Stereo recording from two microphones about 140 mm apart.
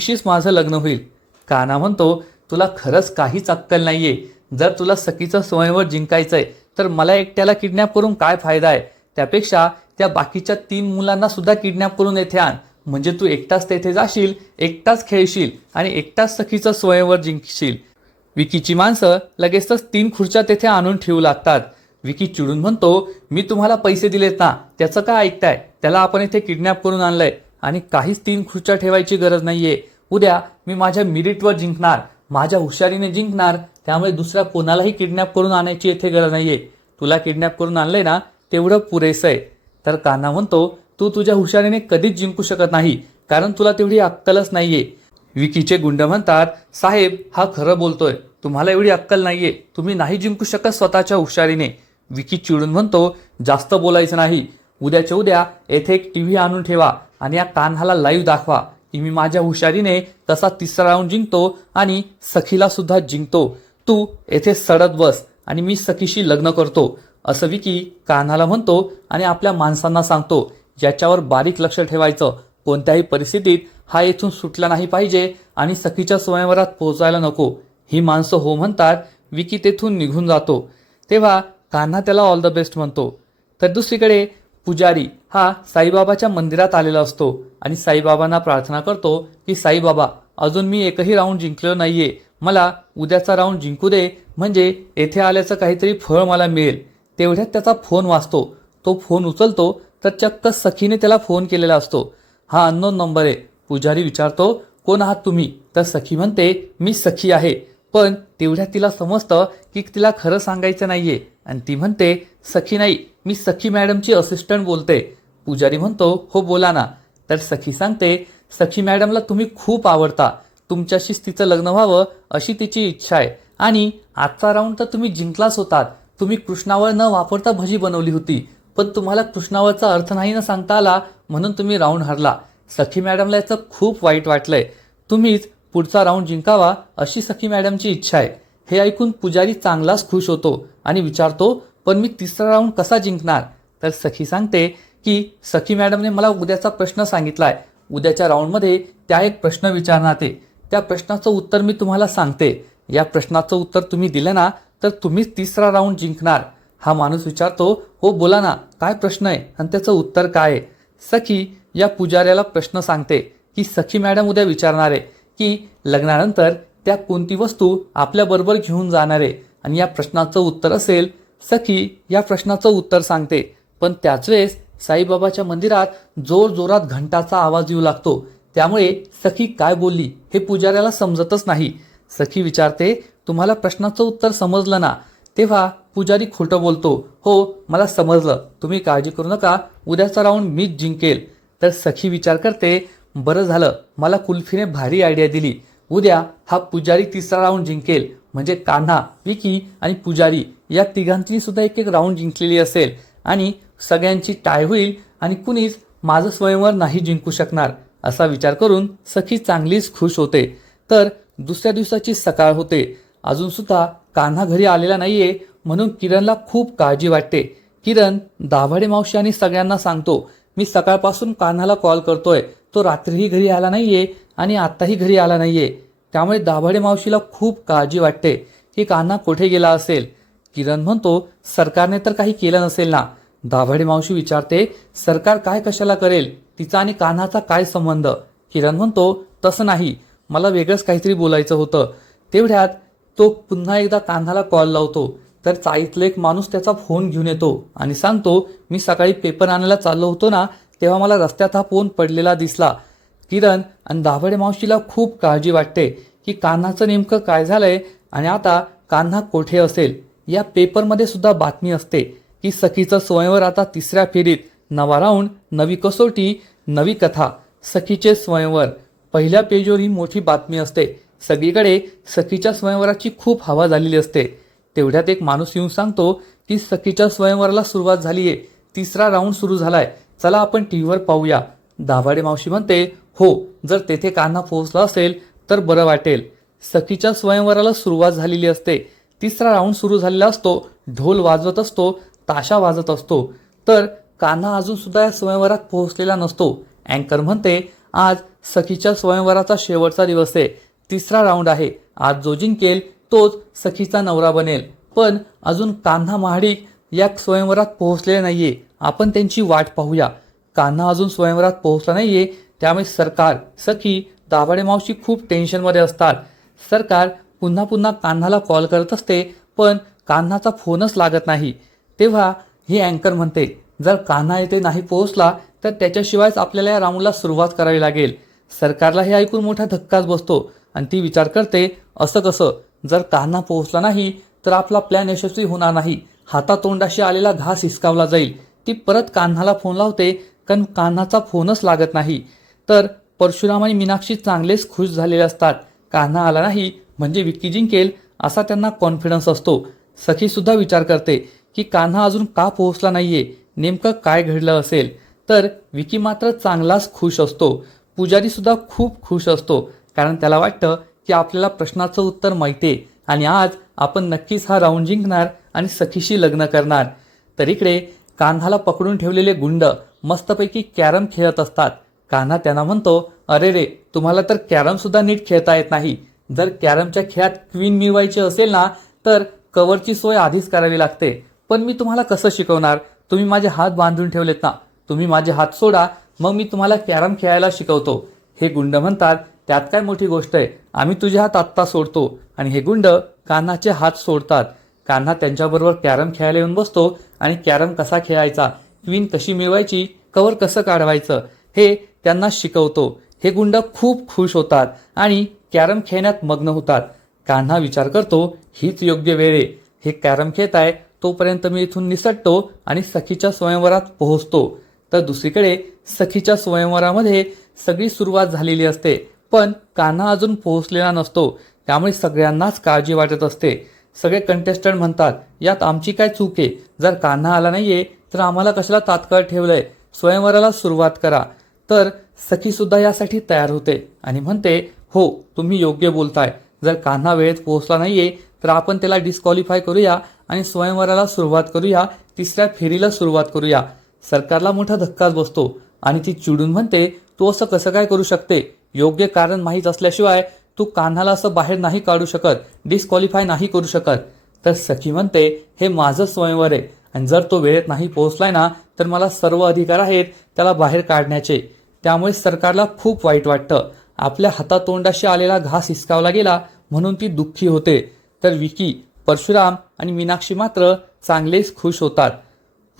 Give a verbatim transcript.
शीच माझं लग्न होईल. कान्हा म्हणतो, तुला खरंच काहीच अक्कल नाहीये. जर तुला सखीचं स्वयंवर जिंकायचंय तर मला एकट्याला किडनॅप करून काय फायदा आहे. त्यापेक्षा त्या बाकीच्या तीन मुलांना सुद्धा किडनॅप करून येथे आण. म्हणजे तू एकटाच तेथे जाशील, एकटाच खेळशील आणि एकटाच सखीचं स्वयंवर जिंकशील. विकीची माणसं लगेचच तीन खुर्च्या तेथे आणून ठेवू लागतात. विकी चिडून म्हणतो, मी तुम्हाला पैसे दिलेत ना, त्याचं काय ऐकताय. त्याला आपण इथे किडनॅप करून आणलंय आणि काहीच तीन खुर्च्या ठेवायची गरज नाहीये. उद्या मी माझ्या मिरिटवर जिंकणार, माझ्या हुशारीने जिंकणार. त्यामुळे दुसऱ्या कोणालाही किडनॅप करून आणायची येथे गरज नाहीये. तुला किडनॅप करून आणलंय ना, तेवढं पुरेसं आहे. तर कान्हा म्हणतो, तू तुझ्या हुशारीने कधीच जिंकू शकत नाही, कारण तुला तेवढी अक्कलच नाहीये. विकीचे गुंड म्हणतात, साहेब हा खरं बोलतोय, तुम्हाला एवढी अक्कल नाहीये, तुम्ही नाही जिंकू शकत स्वतःच्या हुशारीने. विकी चिडून म्हणतो, जास्त बोलायचं नाही. उद्याच्या उद्या येथे एक टीव्ही आणून ठेवा आणि या कान्हाला लाईव्ह दाखवा की मी माझ्या हुशारीने कसा तिसरा राऊंड जिंकतो आणि सखीला सुद्धा जिंकतो. तू येथे सडत बस आणि मी सखीशी लग्न करतो, असं विकी कान्हाला म्हणतो आणि आपल्या माणसांना सांगतो, ज्याच्यावर बारीक लक्ष ठेवायचं. कोणत्याही परिस्थितीत हा येथून सुटला नाही पाहिजे आणि सखीच्या स्वयंवरात पोहोचायला नको. ही माणसं हो म्हणतात. विकी तेथून निघून जातो. तेव्हा कान्हा त्याला ऑल द बेस्ट म्हणतो. तर दुसरीकडे पुजारी हा साईबाबाच्या मंदिरात आलेला असतो आणि साईबाबांना प्रार्थना करतो की साईबाबा, अजून मी एकही राऊंड जिंकलो नाहीये, मला उद्याचा राऊंड जिंकू दे, म्हणजे येथे आल्याचं काहीतरी फळ मला मिळेल. तेवढ्यात त्याचा फोन वाजतो. तो फोन उचलतो तर चक्क सखीने त्याला फोन केलेला असतो. हा अननोन नंबर आहे. पुजारी विचारतो, कोण आहात तुम्ही. तर सखी म्हणते, मी सखी आहे. पण तेवढ्यात तिला समजतं की तिला खरं सांगायचं नाहीये आणि ती म्हणते, सखी नाही, मी सखी मॅडमची असिस्टंट बोलते. पुजारी म्हणतो, हो बोला ना. तर सखी सांगते, सखी मॅडमला तुम्ही खूप आवडता, तुमच्याशीच तिचं लग्न व्हावं अशी तिची इच्छा आहे आणि आजचा राऊंड तर तुम्ही जिंकलाच होतात. तुम्ही कृष्णावर न वापरता भजी बनवली होती, पण तुम्हाला कृष्णावरचा अर्थ नाही ना सांगता आला, म्हणून तुम्ही राऊंड हरला. सखी मॅडमला याचं खूप वाईट वाटलंय. तुम्हीच पुढचा राऊंड जिंकावा अशी सखी मॅडमची इच्छा आहे. हे ऐकून पुजारी चांगलाच खुश होतो आणि विचारतो, पण मी तिसरा राऊंड कसा जिंकणार. तर सखी सांगते की सखी मॅडमने मला उद्याचा प्रश्न सांगितलाय. उद्याच्या राऊंडमध्ये त्या एक प्रश्न विचारणार आहे. त्या प्रश्नाचं उत्तर मी तुम्हाला सांगते. या प्रश्नाचं उत्तर तुम्ही दिलं ना तर तुम्हीच तिसरा राऊंड जिंकणार. हा माणूस विचारतो, हो बोला ना, काय प्रश्न आहे आणि त्याचं उत्तर काय आहे. सखी या पुजाऱ्याला प्रश्न सांगते की सखी मॅडम उद्या विचारणार आहे की लग्नानंतर त्या कोणती वस्तू आपल्याबरोबर घेऊन जाणार आहे. आणि या प्रश्नाचं उत्तर असेल, सखी या प्रश्नाचं उत्तर सांगते. पण त्याच वेळेस साईबाबाच्या मंदिरात जोर जोरात घंटाचा आवाज येऊ लागतो. त्यामुळे सखी काय बोलली हे पुजाऱ्याला समजतच नाही. सखी विचारते, तुम्हाला प्रश्नाचं उत्तर समजलं ना. तेव्हा पुजारी खोटं बोलतो, हो मला समजलं, तुम्ही काळजी करू नका, उद्याचा राऊंड मीच जिंकेल. तर सखी विचार करते, बरं झालं मला कुल्फीने भारी आयडिया दिली. उद्या हा पुजारी तिसरा राऊंड जिंकेल, म्हणजे कान्हा, विकी आणि पुजारी या तिघांची सुद्धा एक एक राऊंड जिंकलेली असेल आणि सगळ्यांची टाय होईल आणि कुणीच माझं स्वयंवर नाही जिंकू शकणार. असा विचार करून सखी चांगलीच खुश होते. तर दुसऱ्या दिवसाची सकाळ होते. अजून सुद्धा कान्हा घरी आलेला नाहीये, म्हणून किरणला खूप काळजी वाटते. किरण दाभाडे मावशी आणि सगळ्यांना सांगतो, मी सकाळपासून कान्हाला कॉल करतोय, तो रात्रीही घरी आला नाहीये आणि आत्ताही घरी आला नाहीये. त्यामुळे दाभाडे मावशीला खूप काळजी वाटते की कान्हा कुठे गेला असेल. किरण म्हणतो, सरकारने तर काही केलं नसेल ना. दाभाडे मावशी विचारते, सरकार काय कशाला करेल, तिचा आणि कान्हाचा काय संबंध. किरण म्हणतो, तसं नाही, मला वेगळंच काहीतरी बोलायचं होतं. तेवढ्यात तो पुन्हा एकदा कान्हाला कॉल लावतो. तर चाळीतला एक माणूस त्याचा फोन घेऊन येतो आणि सांगतो, मी सकाळी पेपर आणायला चाललो होतो ना, तेव्हा मला रस्त्यात हा फोन पडलेला दिसला. किरण आणि दाभाडे मावशीला खूप काळजी वाटते की कान्हाचं नेमकं काय झालंय आणि आता कान्हा कोठे असेल। या पेपरमध्ये सुद्धा बातमी असते की सखीचं स्वयंवर आता तिसऱ्या फेरीत, नवा राऊंड, नवी कसोटी, नवी कथा, सखीचे स्वयंवर। पहिल्या पेजवर ही मोठी बातमी असते। सगळीकडे सखीच्या स्वयंवराची खूप हवा झालेली असते। तेवढ्यात एक माणूस येऊन सांगतो की सखीच्या स्वयंवराला सुरुवात झालीये, तिसरा राऊंड सुरू झालाय, चला आपण टीव्हीवर पाहूया। दाभाडे मावशी म्हणते, हो, जर तेथे कान्हा पोहोचला असेल तर बरं वाटेल। सखीच्या स्वयंवराला सुरुवात झालेली असते। तिसरा राऊंड सुरू झालेला असतो। ढोल वाजवत असतो, ताशा वाजत असतो, तर कान्हा अजून सुद्धा या स्वयंवरात पोहोचलेला नसतो। अँकर म्हणते, आज सखीच्या स्वयंवराचा शेवटचा दिवस आहे, तिसरा राऊंड आहे, आज जो जिंकेल तोच सखीचा नवरा बनेल। पण अजून कान्हा महाडिक या स्वयंवरात पोहोचलेले नाहीये, आपण त्यांची वाट पाहूया। कान्हा अजून स्वयंवरात पोहोचला नाहीये, त्यामुळे सरकार, सखी, दाभाडे मावशी खूप टेन्शनमध्ये असतात। सरकार पुन्हा पुन्हा कान्हाला कॉल करत असते, पण कान्हाचा फोनच लागत नाही। तेव्हा हे अँकर म्हणते, जर कान्हा येथे नाही पोहोचला तर त्याच्याशिवायच आपल्याला या राऊंडला सुरुवात करावी लागेल। सरकारला हे ऐकून मोठा धक्काच बसतो आणि ती विचार करते, असं कसं, जर कान्हा पोहोचला नाही तर आपला प्लॅन यशस्वी होणार नाही, हातातोंडाशी आलेला घास हिसकावला जाईल। ती परत कान्हाला फोन लावते, कारण कान्हाचा फोनच लागत नाही। तर परशुराम आणि मीनाक्षी चांगलेच खुश झालेले असतात। कान्हा आला नाही म्हणजे विक्की जिंकेल असा त्यांना कॉन्फिडन्स असतो। सखी सुद्धा विचार करते की कान्हा अजून का पोहोचला नाहीये, नेमकं काय घडलं असेल। तर विकी मात्र चांगलाच खुश असतो। पुजारी सुद्धा खूप खुश असतो, कारण त्याला वाटतं की आपल्याला प्रश्नाचं उत्तर माहितीये आणि आज आपण नक्कीच हा राऊंड जिंकणार आणि सखीशी लग्न करणार। तर इकडे कान्हाला पकडून ठेवलेले गुंड मस्तपैकी कॅरम खेळत असतात। कान्हा त्यांना म्हणतो, अरे रे, तुम्हाला तर कॅरम सुद्धा नीट खेळता येत नाही। जर कॅरमच्या खेळात क्वीन मिळवायची असेल ना तर कव्हरची सोय आधीच करावी लागते, पण मी तुम्हाला कसं शिकवणार, तुम्ही माझे हात बांधून ठेवलेत ना, तुम्ही माझे हात सोडा, मग मी तुम्हाला कॅरम खेळायला शिकवतो। हे गुंड म्हणतात, त्यात काय मोठी गोष्ट आहे, आम्ही तुझे हात आत्ता सोडतो। आणि हे गुंड कान्हाचे हात सोडतात। कान्हा त्यांच्याबरोबर कॅरम खेळायला येऊन बसतो आणि कॅरम कसा खेळायचा, क्वीन कशी मिळवायची, कव्हर कसं काढवायचं हे त्यांना शिकवतो। हे गुंड खूप खुश होतात आणि कॅरम खेळण्यात मग्न होतात। कान्हा विचार करतो, हीच योग्य वेळ आहे, हे कॅरम खेळताय तोपर्यंत मी इथून निसटतो आणि सखीच्या स्वयंवरात पोहोचतो। तर दुसरीकडे सखीच्या स्वयंवरामध्ये सगळी सुरुवात झालेली असते, पण कान्हा अजून पोहोचलेला नसतो, त्यामुळे सगळ्यांनाच काळजी वाटत असते। सगळे कंटेस्टंट म्हणतात, यात आमची काय चूक आहे, जर कान्हा आला नाहीये तर आम्हाला कशाला तात्काळ ठेवलंय, स्वयंवराला सुरुवात करा। तर सखी सुद्धा यासाठी तयार होते आणि म्हणते, हो, तुम्ही योग्य बोलताय, जर कान्हा वेळेत पोहोचला नाहीये तर आपण त्याला डिस्क्वालिफाय करूया आणि स्वयंवराला सुरुवात करूया, तिसऱ्या फेरीला सुरुवात करूया। सरकारला मोठा धक्काच बसतो आणि ती चिडून म्हणते, तू असं कसं काय करू शकते, योग्य कारण माहीत असल्याशिवाय तू कान्हाला असं बाहेर नाही काढू शकत, डिस्क्वालिफाय नाही करू शकत। तर सखी म्हणते, हे माझं स्वयंवर आहे आणि जर तो वेळेत नाही पोहोचलाय ना तर मला सर्व अधिकार आहेत त्याला बाहेर काढण्याचे। त्यामुळे सरकारला खूप वाईट वाटतं, आपल्या हातातोंडाशी आलेला घास हिसकावला गेला म्हणून ती दुःखी होते। तर विकी, परशुराम आणि मीनाक्षी मात्र चांगलेच खुश होतात।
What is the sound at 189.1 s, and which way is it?
Speech, 40° left (ahead or behind).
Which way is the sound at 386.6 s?
30° left (ahead or behind).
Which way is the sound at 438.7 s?
40° left (ahead or behind).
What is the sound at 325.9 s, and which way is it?
Speech, 40° left (ahead or behind).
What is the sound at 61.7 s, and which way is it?
Speech, 30° left (ahead or behind).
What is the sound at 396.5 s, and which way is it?
Speech, 45° left (ahead or behind).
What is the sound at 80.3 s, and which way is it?
Speech, 35° left (ahead or behind).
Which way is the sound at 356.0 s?
40° left (ahead or behind).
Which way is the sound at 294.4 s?
45° left (ahead or behind).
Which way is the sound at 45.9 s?
30° left (ahead or behind).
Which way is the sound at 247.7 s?
35° left (ahead or behind).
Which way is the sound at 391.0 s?
35° left (ahead or behind).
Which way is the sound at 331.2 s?
35° left (ahead or behind).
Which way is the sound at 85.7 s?
35° left (ahead or behind).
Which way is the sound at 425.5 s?
45° left (ahead or behind).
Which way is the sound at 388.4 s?
40° left (ahead or behind).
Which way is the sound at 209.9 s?
40° left (ahead or behind).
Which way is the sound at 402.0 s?
40° left (ahead or behind).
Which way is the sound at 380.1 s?
30° left (ahead or behind).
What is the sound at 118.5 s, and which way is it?
A woman's voice, 35° left (ahead or behind).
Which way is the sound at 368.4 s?
40° left (ahead or behind).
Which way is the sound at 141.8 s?
35° left (ahead or behind).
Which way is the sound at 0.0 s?
35° left (ahead or behind).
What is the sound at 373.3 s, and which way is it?
Speech, 35° left (ahead or behind).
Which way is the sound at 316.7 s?
35° left (ahead or behind).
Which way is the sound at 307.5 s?
35° left (ahead or behind).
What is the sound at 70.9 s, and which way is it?
Speech, 35° left (ahead or behind).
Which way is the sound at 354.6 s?
40° left (ahead or behind).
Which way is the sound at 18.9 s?
30° left (ahead or behind).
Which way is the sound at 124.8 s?
40° left (ahead or behind).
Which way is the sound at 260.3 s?
40° left (ahead or behind).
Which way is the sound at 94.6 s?
30° left (ahead or behind).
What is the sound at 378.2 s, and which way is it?
Speech, 40° left (ahead or behind).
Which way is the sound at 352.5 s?
45° left (ahead or behind).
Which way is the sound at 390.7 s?
20° left (ahead or behind).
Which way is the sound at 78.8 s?
5° left (ahead or behind).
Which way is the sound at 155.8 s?
40° left (ahead or behind).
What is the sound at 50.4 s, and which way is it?
Speech, 20° left (ahead or behind).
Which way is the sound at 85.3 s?
15° left (ahead or behind).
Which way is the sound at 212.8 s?
35° left (ahead or behind).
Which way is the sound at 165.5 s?
30° left (ahead or behind).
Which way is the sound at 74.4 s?
30° left (ahead or behind).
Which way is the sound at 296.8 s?
30° left (ahead or behind).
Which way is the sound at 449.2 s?
45° left (ahead or behind).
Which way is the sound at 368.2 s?
15° left (ahead or behind).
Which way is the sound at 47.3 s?
30° left (ahead or behind).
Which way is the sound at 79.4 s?
35° left (ahead or behind).